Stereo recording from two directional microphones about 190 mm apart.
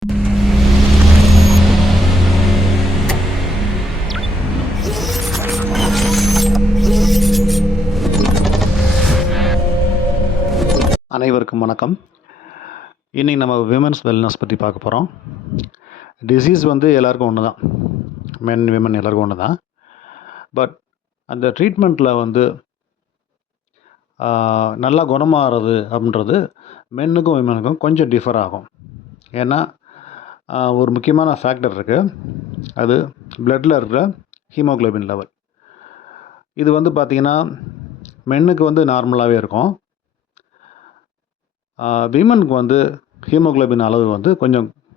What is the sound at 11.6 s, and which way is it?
Speech, 45° left (ahead or behind).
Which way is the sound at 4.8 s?
Centre (ahead or behind).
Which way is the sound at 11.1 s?
40° left (ahead or behind).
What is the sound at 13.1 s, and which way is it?
Speech, 45° left (ahead or behind).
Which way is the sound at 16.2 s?
45° left (ahead or behind).